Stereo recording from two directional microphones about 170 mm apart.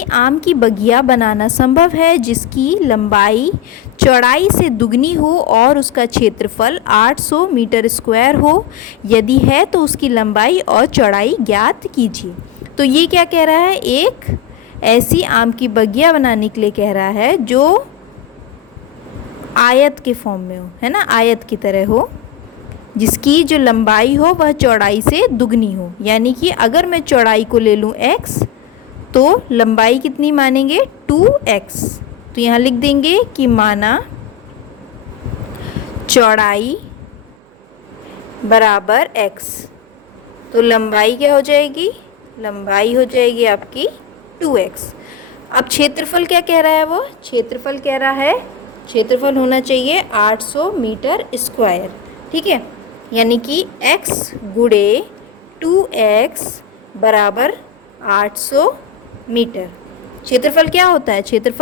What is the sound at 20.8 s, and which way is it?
A woman's voice, 50° left (ahead or behind).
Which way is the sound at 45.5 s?
50° left (ahead or behind).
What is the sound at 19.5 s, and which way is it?
A woman's voice, 50° left (ahead or behind).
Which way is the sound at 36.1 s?
55° left (ahead or behind).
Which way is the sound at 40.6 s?
50° left (ahead or behind).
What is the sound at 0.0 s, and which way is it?
A woman's voice, 50° left (ahead or behind).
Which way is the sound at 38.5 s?
55° left (ahead or behind).